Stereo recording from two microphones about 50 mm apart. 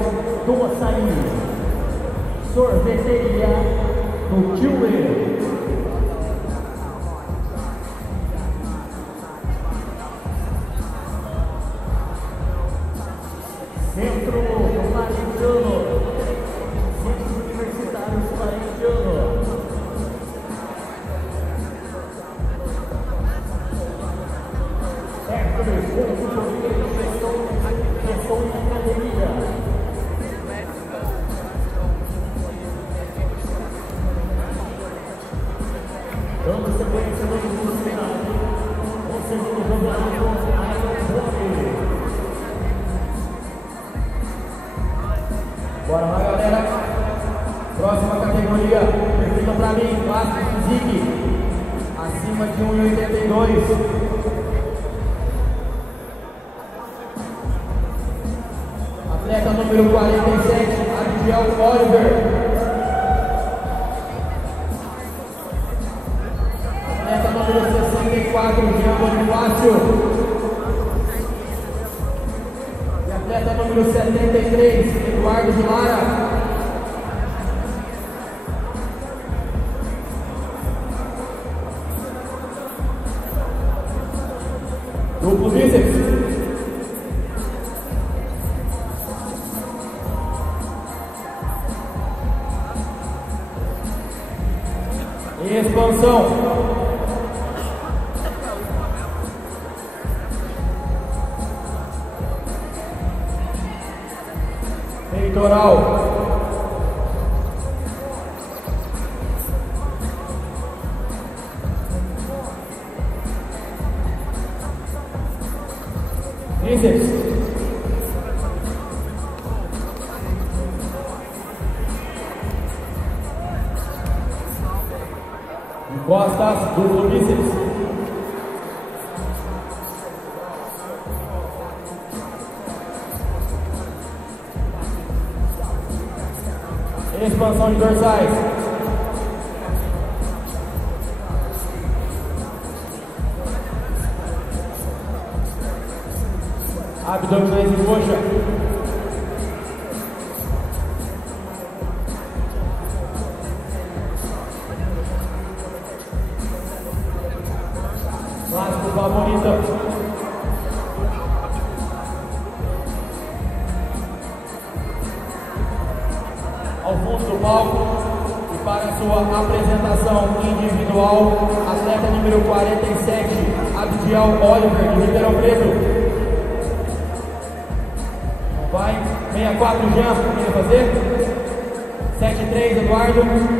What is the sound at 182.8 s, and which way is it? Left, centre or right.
Speech, centre.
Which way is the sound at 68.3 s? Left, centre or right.
Centre.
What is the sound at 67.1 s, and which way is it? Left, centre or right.
Music, centre.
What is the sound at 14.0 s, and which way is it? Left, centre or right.
Music, centre.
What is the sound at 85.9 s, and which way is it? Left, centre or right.
Music, centre.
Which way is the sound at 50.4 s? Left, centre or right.
Centre.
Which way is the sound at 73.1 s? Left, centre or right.
Centre.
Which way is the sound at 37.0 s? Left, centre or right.
Centre.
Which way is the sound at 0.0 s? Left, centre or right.
Centre.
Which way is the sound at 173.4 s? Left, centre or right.
Centre.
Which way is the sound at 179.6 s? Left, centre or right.
Right.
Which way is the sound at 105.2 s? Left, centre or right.
Centre.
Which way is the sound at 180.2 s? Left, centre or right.
Centre.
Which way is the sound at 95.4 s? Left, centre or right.
Right.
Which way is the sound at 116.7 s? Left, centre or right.
Right.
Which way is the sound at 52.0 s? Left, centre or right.
Centre.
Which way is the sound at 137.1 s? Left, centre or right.
Centre.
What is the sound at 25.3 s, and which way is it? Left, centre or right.
Music, centre.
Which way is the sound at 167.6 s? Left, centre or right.
Centre.